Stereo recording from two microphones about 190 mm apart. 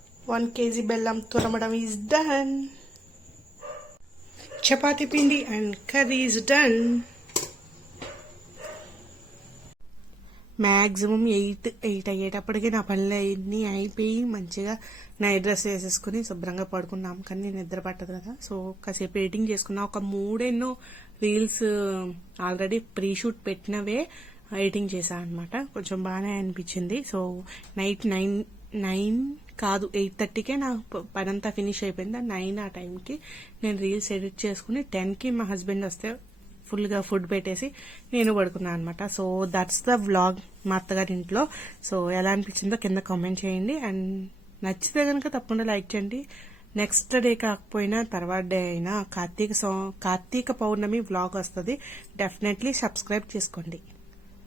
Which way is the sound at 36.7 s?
5° right (ahead or behind).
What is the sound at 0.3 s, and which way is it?
A woman's voice, 5° left (ahead or behind).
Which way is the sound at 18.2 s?
15° right (ahead or behind).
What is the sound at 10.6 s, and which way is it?
Speech, 25° right (ahead or behind).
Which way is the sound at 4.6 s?
5° left (ahead or behind).